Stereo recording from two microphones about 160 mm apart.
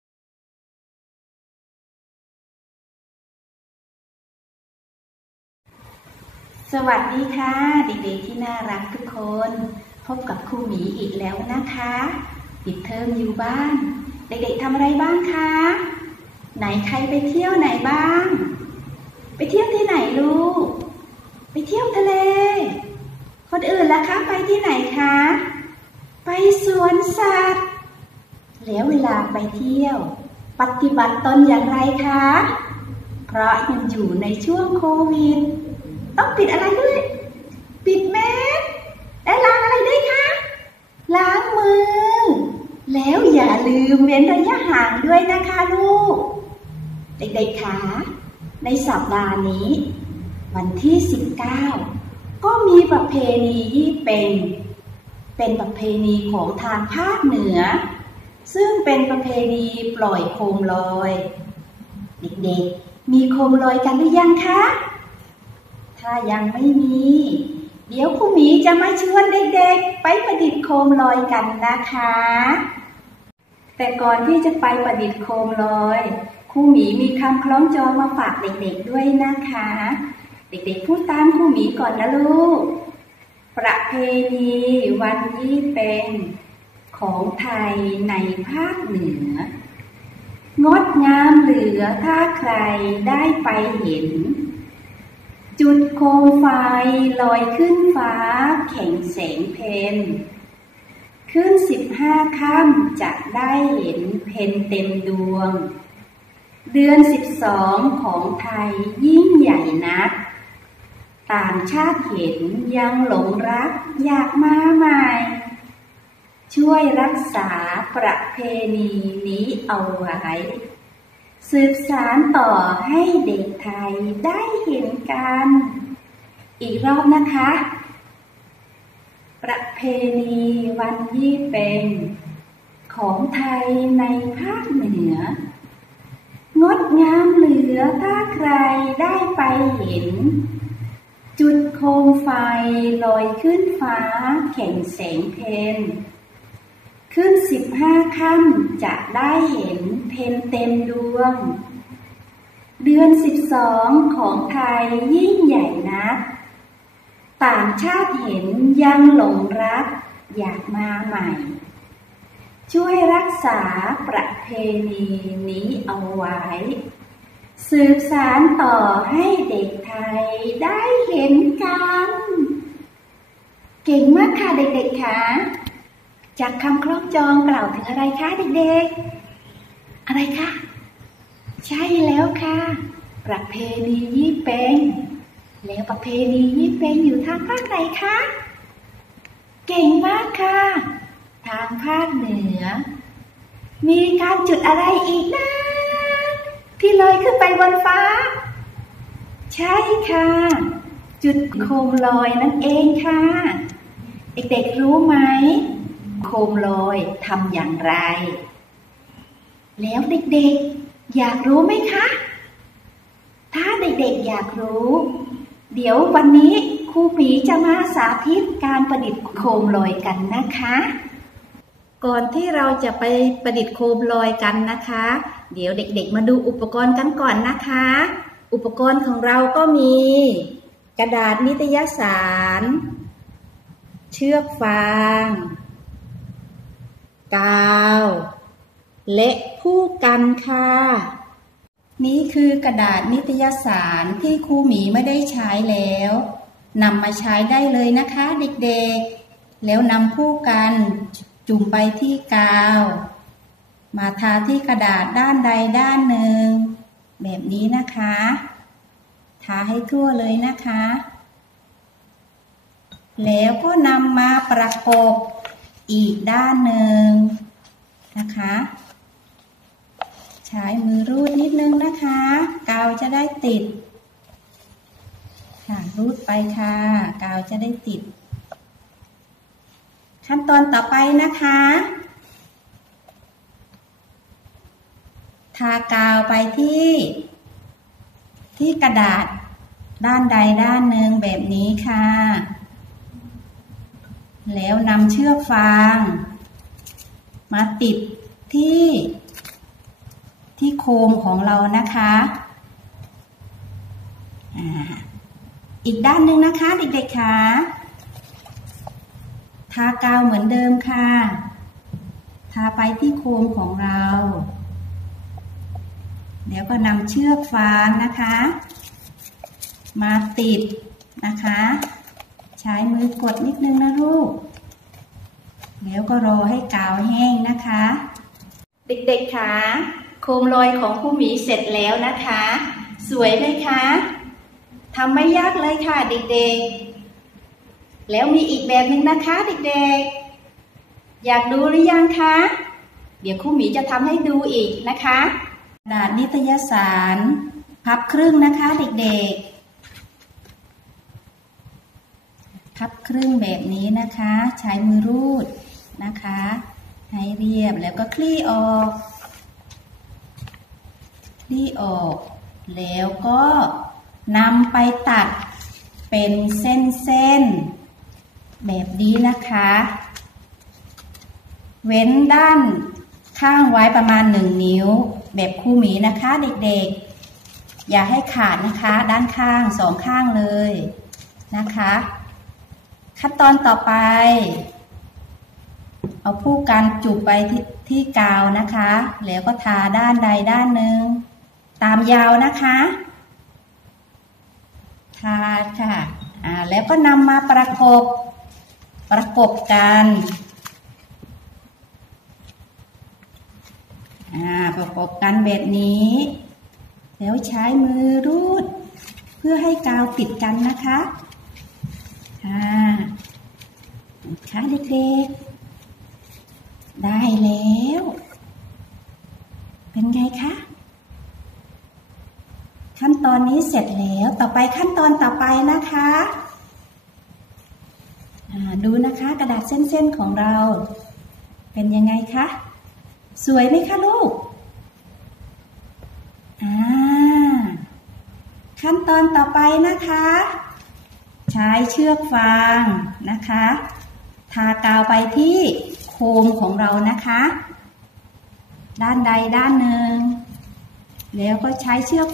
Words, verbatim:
สวัสดีค่ะเด็กๆที่น่ารักทุกคนพบกับครูหมีอีกแล้วนะคะปิดเทอมอยู่บ้านเด็กๆทำอะไรบ้างคะไหนใครไปเที่ยวไหนบ้างไปเที่ยวที่ไหนลูกไปเที่ยวทะเลคนอื่นล่ะคะไปที่ไหนคะไปสวนสัตว์แล้วเวลาไปเที่ยวปฏิบัติตนอย่างไรคะเพราะยังอยู่ในช่วงโควิดต้องปิดอะไรด้วยปิดแมสและล้างอะไรด้วยคะล้างมือแล้วอย่าลืมเว้นระยะห่างด้วยนะคะลูกเด็กๆคะในสัปดาห์นี้วันที่สิบเก้าก็มีประเพณียี่เป่งเป็นประเพณีของทางภาคเหนือซึ่งเป็นประเพณีปล่อยโคมลอยเด็กๆมีโคมลอยกันหรือยังคะถ้ายังไม่มีเดี๋ยวครูหมีจะมาชวนเด็กๆไปประดิษฐ์โคมลอยกันนะคะแต่ก่อนที่จะไปประดิษฐ์โคมลอยครูหมีมีคำคล้องจองมาฝากเด็กๆด้วยนะคะเด็กๆพูดตามครูหมีก่อนนะลูกประเพณีวันยี่เป่งของไทยในภาคเหนืองดงามเหลือถ้าใครได้ไปเห็นจุดโคมไฟลอยขึ้นฟ้าแข่งแสงเพนขึ้นสิบห้าค่ำจะได้เห็นเพนเต็มดวงเดือนสิบสองของไทยยิ่งใหญ่นักต่างชาติเห็นยังหลงรักอยากมาใหม่ช่วยรักษาประเพณีนี้เอาไว้สืบสานต่อให้เด็กไทยได้เห็นกันอีกรอบนะคะประเพณีวันยี่เป่งของไทยในภาคเหนืองดงามเหลือถ้าใครได้ไปเห็นจุดโคมไฟลอยขึ้นฟ้าแข่งแสงเพนขึ้นสิบห้าค่ำจะได้เห็นเพนเต็มดวงเดือนสิบสองของไทยยิ่งใหญ่นักต่างชาติเห็นยังหลงรักอยากมาใหม่ช่วยรักษาประเพณีนี้เอาไว้สืบสานต่อให้เด็กไทยได้เห็นกันเก่งมากค่ะเด็กๆค่ะจากคำคล้องจองกล่าวถึงอะไรคะเด็กๆอะไรคะใช่แล้วค่ะประเพณียี่เป่งแล้วประเพณียี่เป่งอยู่ทางภาคไหนคะเก่งมากค่ะทางภาคเหนือมีการจุดอะไรอีกนะที่ลอยขึ้นไปบนฟ้าใช่ค่ะจุดโคมลอยนั่นเองค่ะเด็กๆรู้ไหมโคมลอยทำอย่างไรแล้วเด็กๆอยากรู้ไหมคะถ้าเด็กๆอยากรู้เดี๋ยววันนี้ครูหมีจะมาสาธิตการประดิษฐ์โคมลอยกันนะคะก่อนที่เราจะไปประดิษฐ์โคมลอยกันนะคะเดี๋ยวเด็กๆมาดูอุปกรณ์กันก่อนนะคะอุปกรณ์ของเราก็มีกระดาษนิตยสารเชือกฟางกาวและผู้กันค่ะ นี่คือกระดาษนิตยสารที่ครูหมีไม่ได้ใช้แล้วนำมาใช้ได้เลยนะคะเด็กๆแล้วนำผู้กันจุ่มไปที่กาวมาทาที่กระดาษด้านใดด้านหนึ่งแบบนี้นะคะทาให้ทั่วเลยนะคะแล้วก็นำมาประกบอีกด้านหนึ่งนะคะใช้มือรูดนิดนึงนะคะกาวจะได้ติดค่ะรูดไปค่ะกาวจะได้ติดขั้นตอนต่อไปนะคะทากาวไปที่ที่กระดาษด้านใดด้านหนึ่งแบบนี้ค่ะแล้วนำเชือกฟางมาติดที่ที่โคมของเรานะคะอ่าอีกด้านหนึ่งนะคะเด็กๆค่ะทากาวเหมือนเดิมค่ะทาไปที่โคมของเราแล้วก็นำเชือกฟางนะคะมาติดนะคะใช้มือกดนิดนึงนะลูกแล้วก็รอให้กาวแห้งนะคะเด็กๆค่ะโคมลอยของครูหมีเสร็จแล้วนะคะสวยไหมคะทำไม่ยากเลยค่ะเด็กๆแล้วมีอีกแบบหนึ่งนะคะเด็กๆอยากดูหรือยังคะเดี๋ยวครูหมีจะทำให้ดูอีกนะคะกระดาษนิตยสารพับครึ่งนะคะเด็กๆพับครึ่งแบบนี้นะคะใช้มือรูดนะคะให้เรียบแล้วก็คลี่ออกคลี่ออกแล้วก็นำไปตัดเป็นเส้นๆแบบนี้นะคะเว้นด้านข้างไว้ประมาณหนึ่งนิ้วแบบครูหมีนะคะเด็กๆอย่าให้ขาดนะคะด้านข้างสองข้างเลยนะคะขั้นตอนต่อไปเอาผู้กันจุ่มไปที่ที่กาวนะคะแล้วก็ทาด้านใดด้านหนึ่งตามยาวนะคะทาค่ะอ่าแล้วก็นำมาประกบประกบกันอ่าประกบกันแบบนี้แล้วใช้มือรูดเพื่อให้กาวติดกันนะคะค่ะค่ะเด็กๆได้แล้วเป็นไงคะขั้นตอนนี้เสร็จแล้วต่อไปขั้นตอนต่อไปนะคะดูนะคะกระดาษเส้นๆของเราเป็นยังไงคะสวยไหมคะลูกอ่าขั้นตอนต่อไปนะคะใช้เชือกฟางนะคะทากาวไปที่โคมของเรานะคะด้านใดด้านหนึ่งแล้วก็ใช้เชือก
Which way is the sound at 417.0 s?
70° left (ahead or behind).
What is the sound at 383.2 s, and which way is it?
A woman's voice, 90° left.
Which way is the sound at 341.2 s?
5° left (ahead or behind).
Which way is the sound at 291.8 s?
90° left.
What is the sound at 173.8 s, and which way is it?
A woman's voice, centre (ahead or behind).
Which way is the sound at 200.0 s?
Centre (ahead or behind).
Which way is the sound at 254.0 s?
90° left.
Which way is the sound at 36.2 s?
5° left (ahead or behind).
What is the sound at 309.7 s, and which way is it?
Speech, 80° left.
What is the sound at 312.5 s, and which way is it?
A woman's voice, 75° left (ahead or behind).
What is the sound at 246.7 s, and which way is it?
A woman's voice, 90° left.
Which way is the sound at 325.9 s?
80° left.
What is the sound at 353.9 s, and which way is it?
A woman's voice, 90° left.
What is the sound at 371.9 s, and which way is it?
A woman's voice, 90° left.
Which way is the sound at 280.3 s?
90° left.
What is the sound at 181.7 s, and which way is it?
A woman's voice, centre (ahead or behind).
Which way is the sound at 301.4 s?
75° left (ahead or behind).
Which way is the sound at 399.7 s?
90° left.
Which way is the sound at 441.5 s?
75° left (ahead or behind).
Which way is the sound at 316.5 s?
75° left (ahead or behind).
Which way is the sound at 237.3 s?
25° right (ahead or behind).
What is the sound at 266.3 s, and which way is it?
A woman's voice, 90° left.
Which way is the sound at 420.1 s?
70° left (ahead or behind).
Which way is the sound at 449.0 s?
70° left (ahead or behind).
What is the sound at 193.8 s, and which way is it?
A woman's voice, 10° left (ahead or behind).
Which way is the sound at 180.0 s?
Centre (ahead or behind).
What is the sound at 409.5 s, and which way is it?
A woman's voice, 70° left (ahead or behind).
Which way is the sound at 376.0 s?
90° left.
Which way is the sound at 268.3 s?
90° left.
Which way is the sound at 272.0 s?
90° left.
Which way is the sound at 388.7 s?
90° left.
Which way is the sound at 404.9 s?
75° left (ahead or behind).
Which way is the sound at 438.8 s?
70° left (ahead or behind).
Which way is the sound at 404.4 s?
70° left (ahead or behind).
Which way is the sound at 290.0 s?
90° left.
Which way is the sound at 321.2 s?
85° left.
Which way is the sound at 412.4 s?
65° left (ahead or behind).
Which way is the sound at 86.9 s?
Centre (ahead or behind).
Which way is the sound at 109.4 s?
Centre (ahead or behind).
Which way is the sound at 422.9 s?
85° left.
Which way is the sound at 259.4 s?
90° left.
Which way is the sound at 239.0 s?
30° right (ahead or behind).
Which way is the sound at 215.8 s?
Centre (ahead or behind).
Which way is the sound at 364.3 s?
90° left.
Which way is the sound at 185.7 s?
5° left (ahead or behind).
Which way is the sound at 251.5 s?
90° left.